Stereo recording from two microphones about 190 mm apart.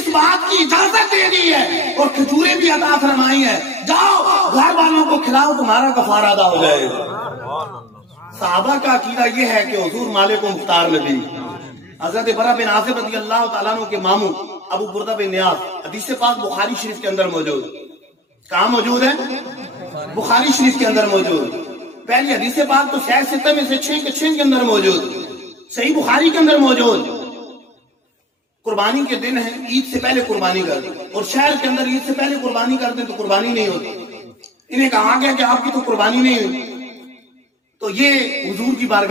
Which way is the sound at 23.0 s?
35° right (ahead or behind).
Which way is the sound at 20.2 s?
35° right (ahead or behind).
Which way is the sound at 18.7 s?
35° right (ahead or behind).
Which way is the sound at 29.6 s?
35° right (ahead or behind).